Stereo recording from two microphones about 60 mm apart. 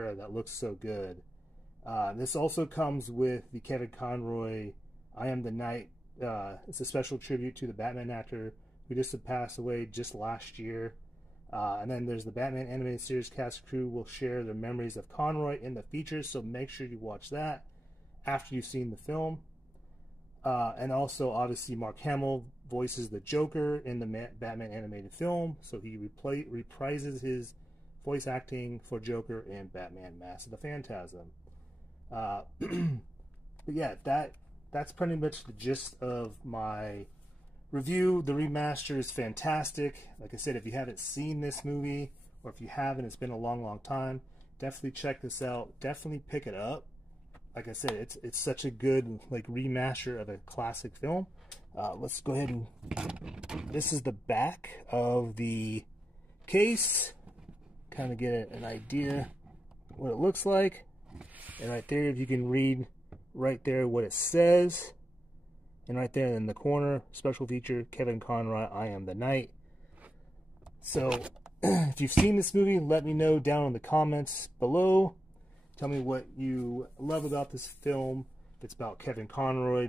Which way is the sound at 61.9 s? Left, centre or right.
Left.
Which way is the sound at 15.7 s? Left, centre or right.
Left.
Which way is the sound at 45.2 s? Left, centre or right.
Left.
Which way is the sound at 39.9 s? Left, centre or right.
Left.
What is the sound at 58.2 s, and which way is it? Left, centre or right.
Speech, left.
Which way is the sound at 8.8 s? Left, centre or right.
Left.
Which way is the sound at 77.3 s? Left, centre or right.
Left.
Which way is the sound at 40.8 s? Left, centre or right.
Left.